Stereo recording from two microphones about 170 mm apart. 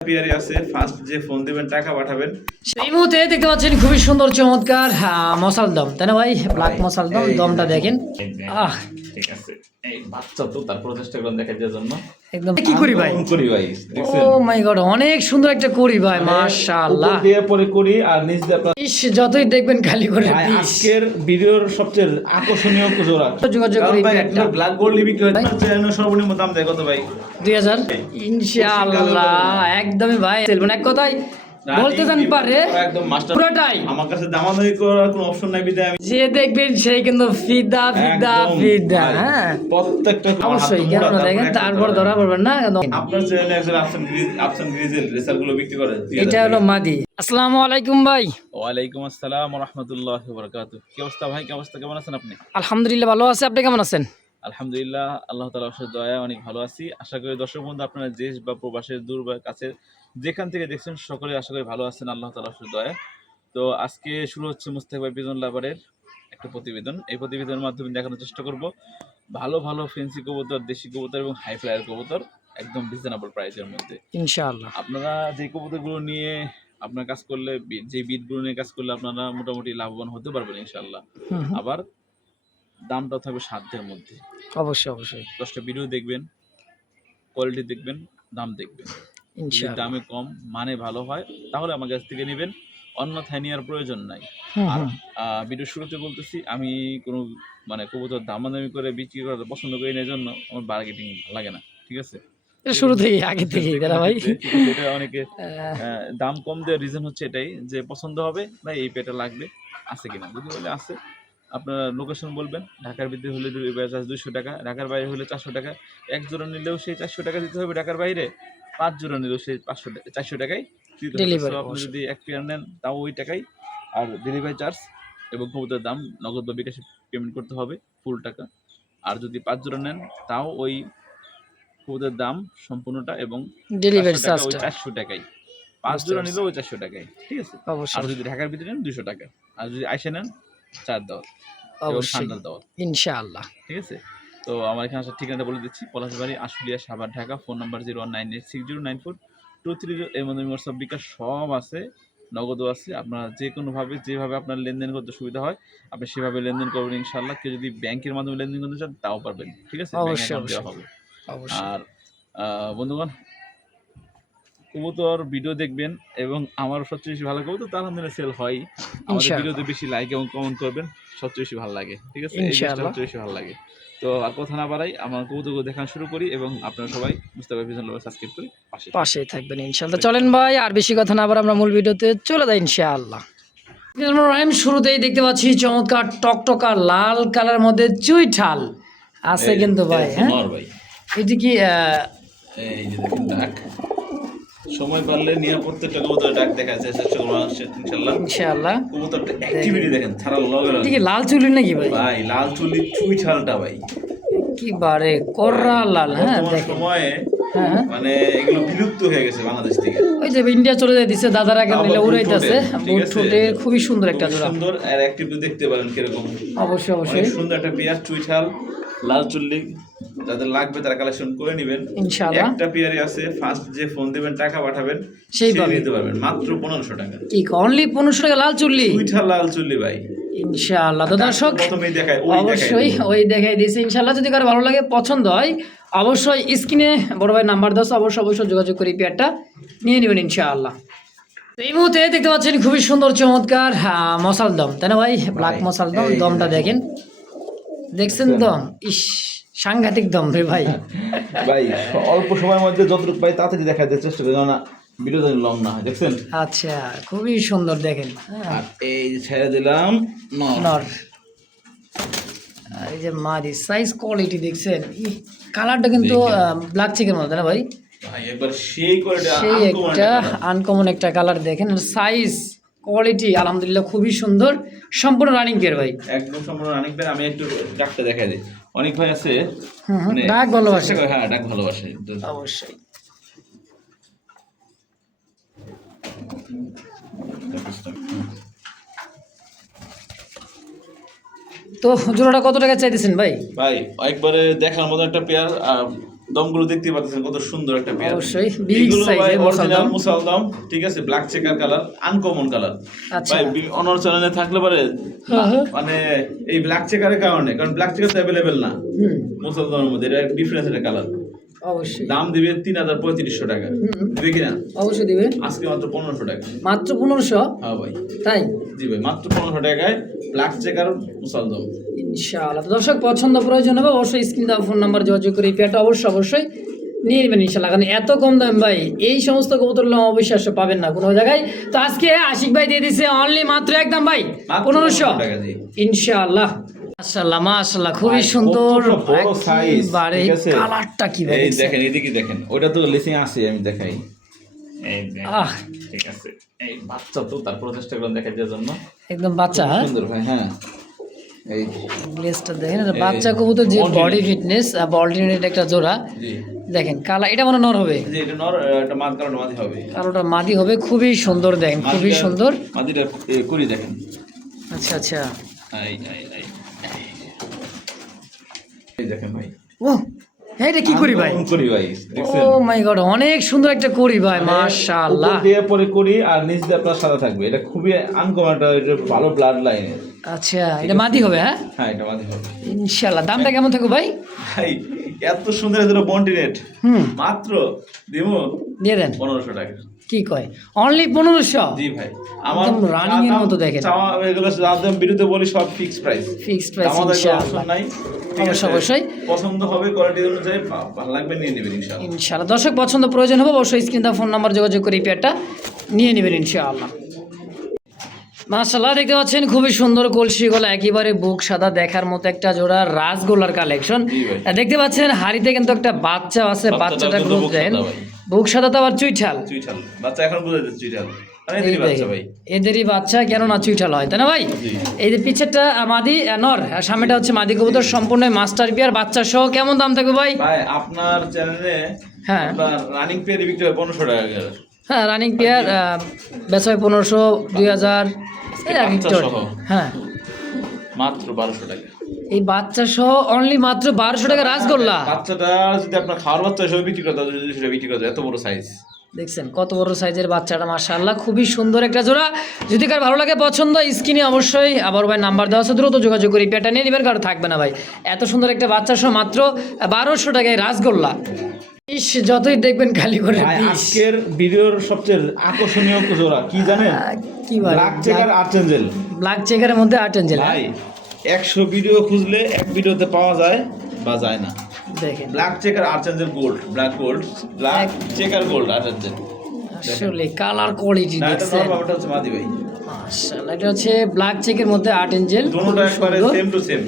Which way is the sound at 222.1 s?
5° left (ahead or behind).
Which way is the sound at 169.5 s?
5° right (ahead or behind).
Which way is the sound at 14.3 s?
5° right (ahead or behind).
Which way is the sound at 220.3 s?
25° right (ahead or behind).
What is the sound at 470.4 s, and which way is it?
A man's voice, 75° right (ahead or behind).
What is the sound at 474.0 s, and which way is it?
Speech, 40° right (ahead or behind).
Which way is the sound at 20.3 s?
65° right (ahead or behind).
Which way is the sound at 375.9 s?
50° right (ahead or behind).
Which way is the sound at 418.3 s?
Centre (ahead or behind).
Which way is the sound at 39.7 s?
70° right (ahead or behind).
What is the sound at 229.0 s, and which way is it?
A man's voice, 25° right (ahead or behind).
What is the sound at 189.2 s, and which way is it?
A man's voice, 30° right (ahead or behind).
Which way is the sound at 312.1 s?
10° right (ahead or behind).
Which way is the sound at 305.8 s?
20° right (ahead or behind).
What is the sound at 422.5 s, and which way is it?
A man's voice, 40° left (ahead or behind).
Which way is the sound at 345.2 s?
5° right (ahead or behind).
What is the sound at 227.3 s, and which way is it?
A man's voice, centre (ahead or behind).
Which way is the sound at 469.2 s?
10° right (ahead or behind).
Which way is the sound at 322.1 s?
5° left (ahead or behind).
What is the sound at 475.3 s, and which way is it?
A man's voice, 15° right (ahead or behind).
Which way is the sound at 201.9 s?
20° right (ahead or behind).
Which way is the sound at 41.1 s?
10° left (ahead or behind).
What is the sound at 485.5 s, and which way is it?
A man's voice, 15° right (ahead or behind).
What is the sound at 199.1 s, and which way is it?
A man's voice, 25° right (ahead or behind).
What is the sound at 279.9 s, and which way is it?
Speech, 15° right (ahead or behind).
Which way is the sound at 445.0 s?
25° right (ahead or behind).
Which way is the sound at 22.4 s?
15° right (ahead or behind).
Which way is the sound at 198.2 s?
Centre (ahead or behind).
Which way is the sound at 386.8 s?
5° left (ahead or behind).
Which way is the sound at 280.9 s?
75° right (ahead or behind).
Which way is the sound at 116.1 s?
5° right (ahead or behind).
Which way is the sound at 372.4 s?
5° right (ahead or behind).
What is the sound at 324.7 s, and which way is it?
A man's voice, 5° left (ahead or behind).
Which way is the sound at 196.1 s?
30° right (ahead or behind).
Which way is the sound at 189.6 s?
15° right (ahead or behind).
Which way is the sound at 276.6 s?
15° right (ahead or behind).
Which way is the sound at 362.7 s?
60° right (ahead or behind).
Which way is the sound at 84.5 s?
10° left (ahead or behind).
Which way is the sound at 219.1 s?
35° right (ahead or behind).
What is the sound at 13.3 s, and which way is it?
Speech, 40° right (ahead or behind).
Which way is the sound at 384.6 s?
15° right (ahead or behind).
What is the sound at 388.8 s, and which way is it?
Speech, 10° left (ahead or behind).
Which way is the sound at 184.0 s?
Centre (ahead or behind).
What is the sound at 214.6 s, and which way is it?
A man's voice, 25° right (ahead or behind).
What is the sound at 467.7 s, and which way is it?
A man's voice, 50° right (ahead or behind).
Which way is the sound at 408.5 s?
10° left (ahead or behind).